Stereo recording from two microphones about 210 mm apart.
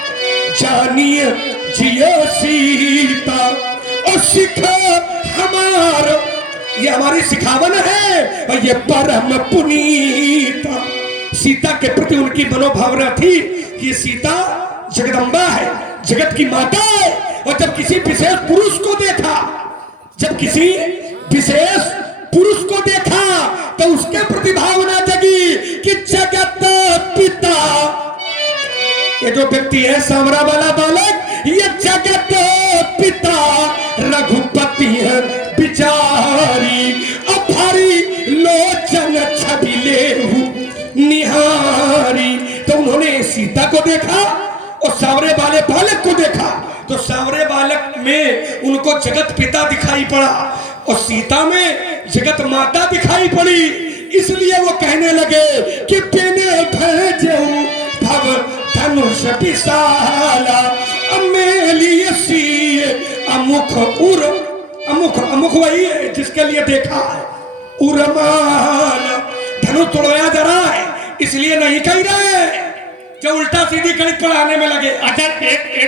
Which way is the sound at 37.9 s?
35° right (ahead or behind).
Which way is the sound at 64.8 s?
35° right (ahead or behind).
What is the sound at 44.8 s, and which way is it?
A man's voice, 35° right (ahead or behind).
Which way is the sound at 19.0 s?
35° right (ahead or behind).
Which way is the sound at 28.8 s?
35° right (ahead or behind).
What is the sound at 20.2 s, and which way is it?
Speech, 35° right (ahead or behind).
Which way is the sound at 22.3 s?
35° right (ahead or behind).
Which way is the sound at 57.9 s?
35° right (ahead or behind).